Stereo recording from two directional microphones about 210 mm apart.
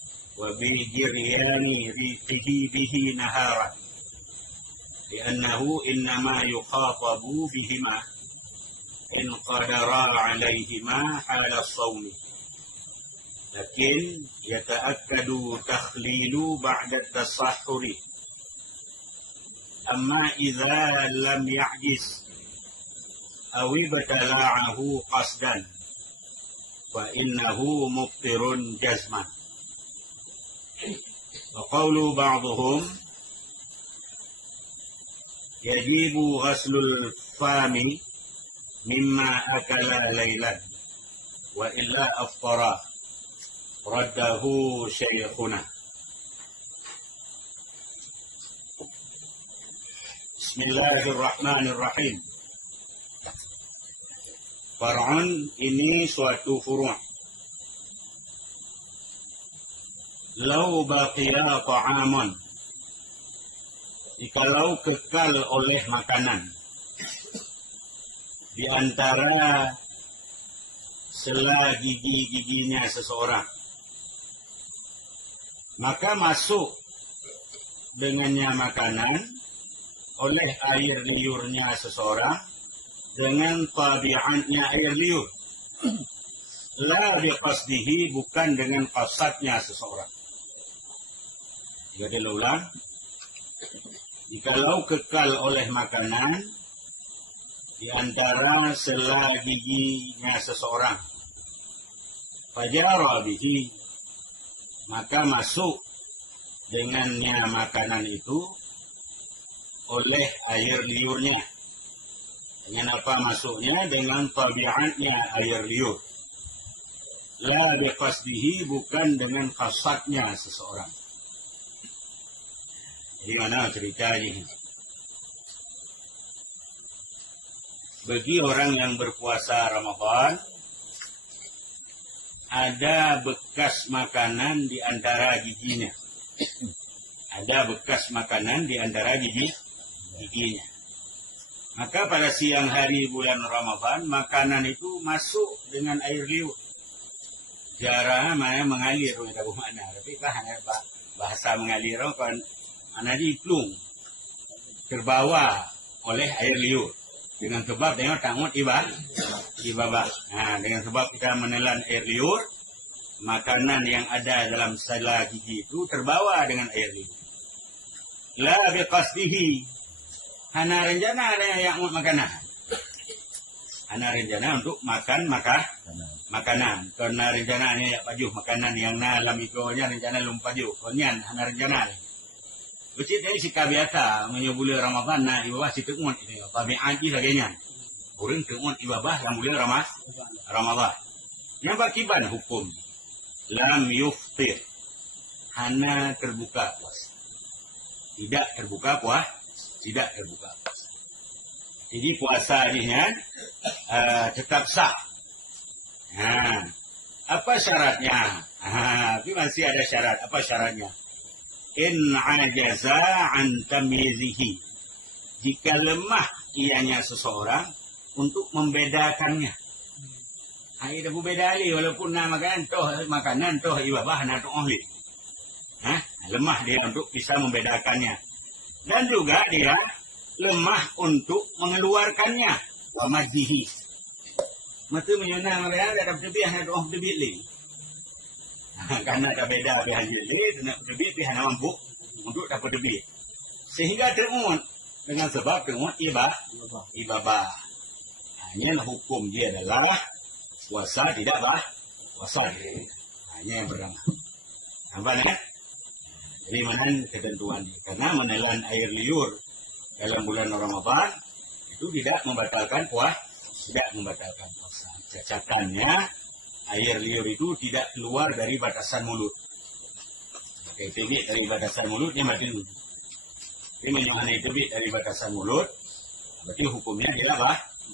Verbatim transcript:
وبجريان ريقه به نهارا لأنه إنما يخاطب بهما إن قدرا عليهما حال الصوم لكن يتأكد تخليل بعد التسحر أما إذا لم يعجز أو ابتلعه قصدا فإنه مفطر جزما. وقول بعضهم يجب غسل الفم مما أكل ليلا وإلا أفطر رده شيخنا. بسم الله الرحمن الرحيم. Far'un ini suatu furu'. Lau baqiya ta'amun, jikalau kekal oleh makanan di antara sela gigi-giginya seseorang, maka masuk dengannya makanan oleh air liurnya seseorang dengan tabi'atnya air liur, la biqasdihi, bukan dengan qasadnya seseorang. Jadi ulang, jikalau kekal oleh makanan di antara sela giginya seseorang, fajara bihi, maka masuk dengannya makanan itu oleh air liurnya. Dengan apa masuknya? Dengan tabiatnya air liur. La biqasdihi, bukan dengan qasadnya seseorang. Jadi mana ceritanya? Bagi orang yang berpuasa Ramadan, ada bekas makanan di antara giginya. Ada bekas makanan di antara gigi giginya. Maka pada siang hari bulan Ramadan, makanan itu masuk dengan air liur. Jarang mana mengalir, kita tahu mana. Tapi kan bahasa mengalir kan mana diplung, terbawa oleh air liur. Dengan sebab tengok tangut iba, ibabah. Nah, dengan sebab kita menelan air liur, makanan yang ada dalam sela gigi itu terbawa dengan air liur. La biqasdihi, hana rencana ada yang mau makanan. Hana rencana untuk makan maka makanan. Karena rencana ni pajuh makanan yang nalam itu nya rencana lum pajuh. Konyan hana rencana. Becik tadi sikap biasa menyebuli Ramadan na ibabah si temun ini. Tabi'at ji sebagainya. Orang temun ibabah yang bulan Ramah Ramadan. Yang bakiban hukum lam yuftir, hana terbuka puasa. Tidak terbuka puasa. Tidak terbuka. Jadi puasa ini kan uh, tetap sah. Nah, apa syaratnya? Ah, tapi masih ada syarat. Apa syaratnya? In ajaza an tamyizihi. Jika lemah ianya seseorang untuk membedakannya. Ai dah beda ali walaupun nama makanan toh makanan toh ibabah na toh ahli. Hah? Lemah dia untuk bisa membedakannya. Dan juga dia lemah untuk mengeluarkannya. Wamadzihi. Mata menyunang dia ada terbit hanya doa terbit li. Karena ada beda pihak jadi nak terbit pihak mampu untuk dapat terbit. Sehingga terun dengan sebab terun ibah ibabah. Hanya hukum dia adalah puasa tidak bah puasa. Hanya yang pertama. Nampak ya? Jadi mana ketentuan ini? Karena menelan air liur dalam bulan Ramadan itu tidak membatalkan puasa, tidak membatalkan puasa. Cacatannya air liur itu tidak keluar dari batasan mulut. Pakai tebik dari batasan mulutnya mati dulu. Ini menyuhani tebik dari batasan mulut, berarti hukumnya dia bah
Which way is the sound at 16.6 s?
15° right (ahead or behind).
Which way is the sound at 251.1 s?
10° left (ahead or behind).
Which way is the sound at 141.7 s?
10° right (ahead or behind).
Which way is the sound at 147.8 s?
5° right (ahead or behind).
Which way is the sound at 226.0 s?
10° right (ahead or behind).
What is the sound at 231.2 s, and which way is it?
A man's voice, 15° right (ahead or behind).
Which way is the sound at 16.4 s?
Centre (ahead or behind).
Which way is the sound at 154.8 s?
5° right (ahead or behind).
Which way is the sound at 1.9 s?
10° right (ahead or behind).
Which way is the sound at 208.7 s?
Centre (ahead or behind).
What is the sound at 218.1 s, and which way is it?
A man's voice, 10° right (ahead or behind).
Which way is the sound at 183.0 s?
10° right (ahead or behind).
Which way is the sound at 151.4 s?
10° right (ahead or behind).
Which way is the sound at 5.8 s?
15° right (ahead or behind).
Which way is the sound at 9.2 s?
10° right (ahead or behind).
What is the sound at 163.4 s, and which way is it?
Speech, 10° right (ahead or behind).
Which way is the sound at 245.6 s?
10° right (ahead or behind).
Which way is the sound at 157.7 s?
5° right (ahead or behind).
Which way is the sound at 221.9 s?
Centre (ahead or behind).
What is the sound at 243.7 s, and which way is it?
A man's voice, 15° right (ahead or behind).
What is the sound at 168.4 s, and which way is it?
Speech, 10° right (ahead or behind).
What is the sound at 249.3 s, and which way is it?
A man's voice, 25° right (ahead or behind).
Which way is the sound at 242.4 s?
10° right (ahead or behind).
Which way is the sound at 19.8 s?
10° right (ahead or behind).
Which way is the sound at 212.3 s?
10° right (ahead or behind).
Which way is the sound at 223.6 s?
10° right (ahead or behind).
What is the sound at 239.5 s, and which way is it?
A man's voice, 10° right (ahead or behind).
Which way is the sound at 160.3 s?
10° right (ahead or behind).